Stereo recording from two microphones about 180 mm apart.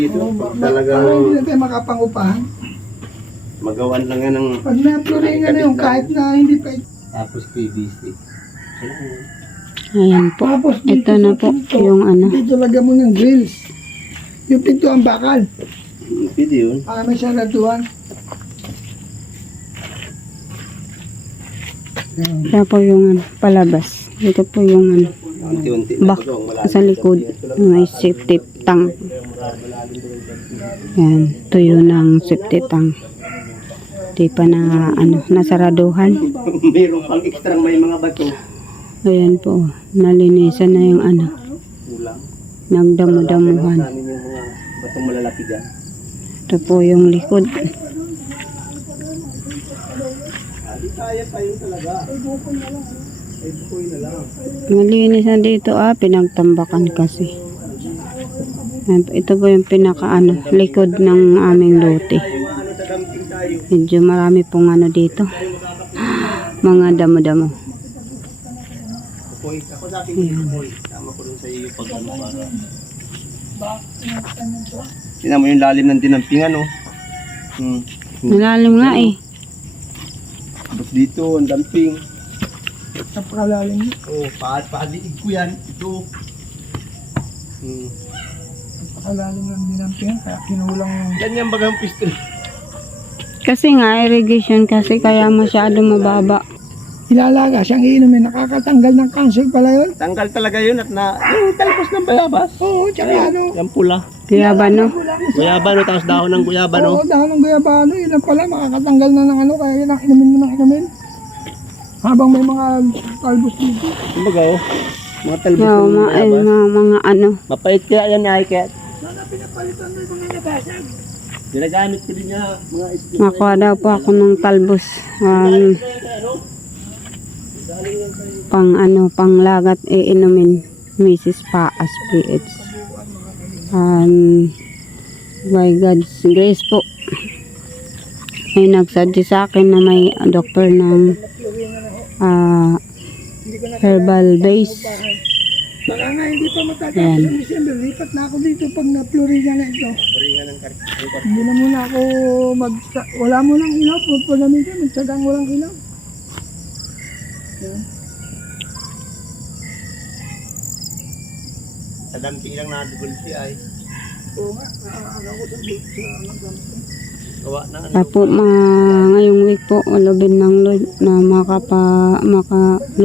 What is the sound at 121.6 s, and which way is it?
Cricket, 40° right (ahead or behind).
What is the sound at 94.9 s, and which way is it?
Speech, 25° left (ahead or behind).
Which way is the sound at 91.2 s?
10° right (ahead or behind).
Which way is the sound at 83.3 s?
25° left (ahead or behind).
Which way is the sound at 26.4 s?
15° left (ahead or behind).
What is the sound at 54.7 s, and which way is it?
Speech, 20° right (ahead or behind).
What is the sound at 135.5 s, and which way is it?
Speech, 25° left (ahead or behind).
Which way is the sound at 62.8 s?
65° left (ahead or behind).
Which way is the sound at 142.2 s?
15° left (ahead or behind).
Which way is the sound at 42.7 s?
15° right (ahead or behind).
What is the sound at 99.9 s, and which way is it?
Speech, 5° left (ahead or behind).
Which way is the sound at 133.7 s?
25° left (ahead or behind).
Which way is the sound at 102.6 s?
50° right (ahead or behind).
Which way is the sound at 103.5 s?
30° left (ahead or behind).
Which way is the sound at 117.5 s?
30° left (ahead or behind).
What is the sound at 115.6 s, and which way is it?
Speech, 15° left (ahead or behind).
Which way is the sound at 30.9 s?
5° left (ahead or behind).